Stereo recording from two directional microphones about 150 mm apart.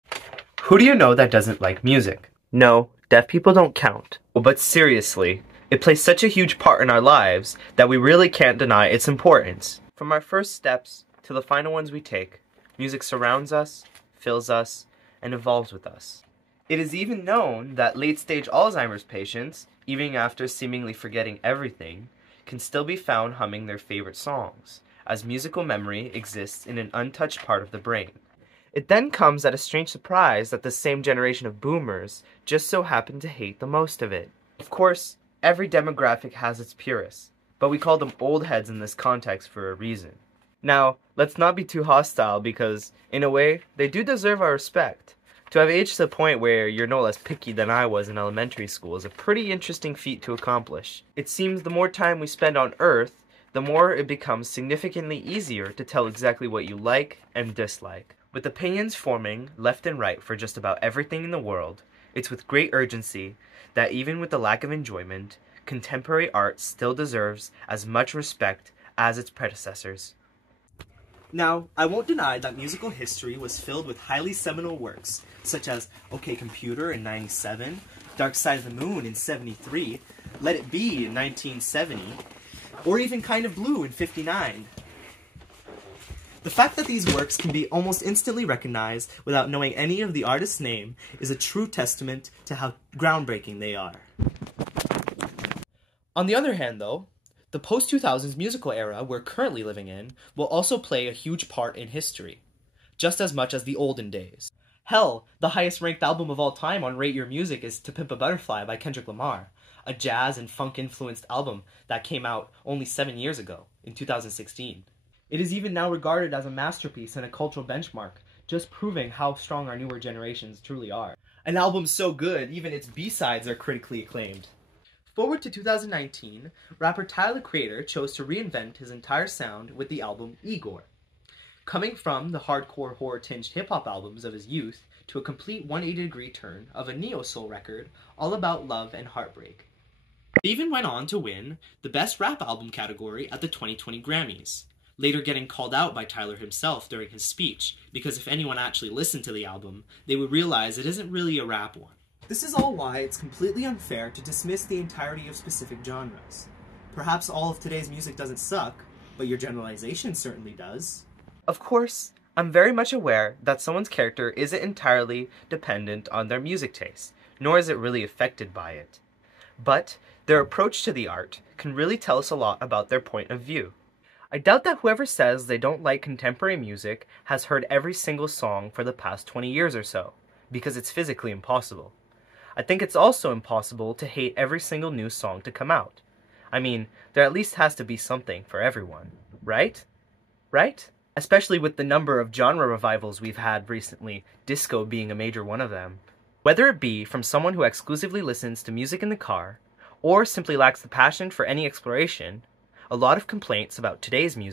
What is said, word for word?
Who do you know that doesn't like music? No, deaf people don't count. Well, but seriously, it plays such a huge part in our lives that we really can't deny its importance. From our first steps to the final ones we take, music surrounds us, fills us, and evolves with us. It is even known that late-stage Alzheimer's patients, even after seemingly forgetting everything, can still be found humming their favorite songs, as musical memory exists in an untouched part of the brain. It then comes at a strange surprise that the same generation of boomers just so happen to hate the most of it. Of course, every demographic has its purists, but we call them old heads in this context for a reason. Now, let's not be too hostile because, in a way, they do deserve our respect. To have aged to the point where you're no less picky than I was in elementary school is a pretty interesting feat to accomplish. It seems the more time we spend on Earth, the more it becomes significantly easier to tell exactly what you like and dislike. With opinions forming left and right for just about everything in the world, it's with great urgency that even with the lack of enjoyment, contemporary art still deserves as much respect as its predecessors. Now, I won't deny that musical history was filled with highly seminal works, such as OK Computer in ninety-seven, Dark Side of the Moon in seventy-three, Let It Be in nineteen seventy, or even Kind of Blue in fifty-nine. The fact that these works can be almost instantly recognized without knowing any of the artist's name is a true testament to how groundbreaking they are. On the other hand, though, the post two thousands musical era we're currently living in will also play a huge part in history, just as much as the olden days. Hell, the highest ranked album of all time on Rate Your Music is To Pimp a Butterfly by Kendrick Lamar, a jazz and funk-influenced album that came out only seven years ago, in two thousand sixteen. It is even now regarded as a masterpiece and a cultural benchmark, just proving how strong our newer generations truly are. An album so good, even its B-sides are critically acclaimed. Forward to two thousand nineteen, rapper Tyler, the Creator chose to reinvent his entire sound with the album Igor. Coming from the hardcore horror-tinged hip-hop albums of his youth to a complete one hundred eighty degree turn of a neo-soul record all about love and heartbreak. He even went on to win the Best Rap Album category at the twenty twenty Grammys, later getting called out by Tyler himself during his speech, because if anyone actually listened to the album, they would realize it isn't really a rap one. This is all why it's completely unfair to dismiss the entirety of specific genres. Perhaps all of today's music doesn't suck, but your generalization certainly does. Of course, I'm very much aware that someone's character isn't entirely dependent on their music taste, nor is it really affected by it. But their approach to the art can really tell us a lot about their point of view. I doubt that whoever says they don't like contemporary music has heard every single song for the past twenty years or so, because it's physically impossible. I think it's also impossible to hate every single new song to come out. I mean, there at least has to be something for everyone, right? Right? Especially with the number of genre revivals we've had recently, disco being a major one of them. Whether it be from someone who exclusively listens to music in the car, or simply lacks the passion for any exploration, a lot of complaints about today's music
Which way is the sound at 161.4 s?
Centre (ahead or behind).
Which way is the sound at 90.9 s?
15° left (ahead or behind).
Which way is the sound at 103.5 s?
5° left (ahead or behind).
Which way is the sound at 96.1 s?
5° left (ahead or behind).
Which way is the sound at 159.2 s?
15° left (ahead or behind).